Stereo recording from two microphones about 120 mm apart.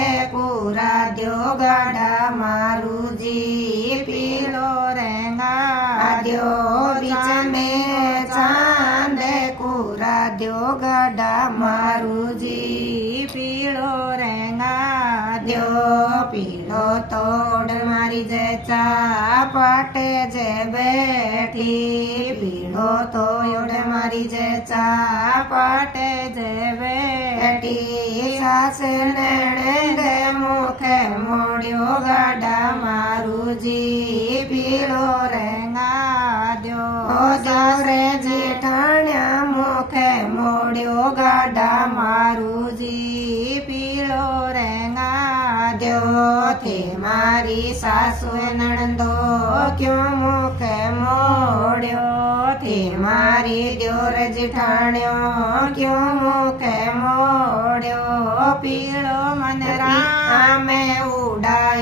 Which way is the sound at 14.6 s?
30° right (ahead or behind).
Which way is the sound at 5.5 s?
30° right (ahead or behind).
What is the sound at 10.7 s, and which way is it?
Music, 35° left (ahead or behind).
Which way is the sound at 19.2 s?
35° left (ahead or behind).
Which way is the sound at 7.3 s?
25° right (ahead or behind).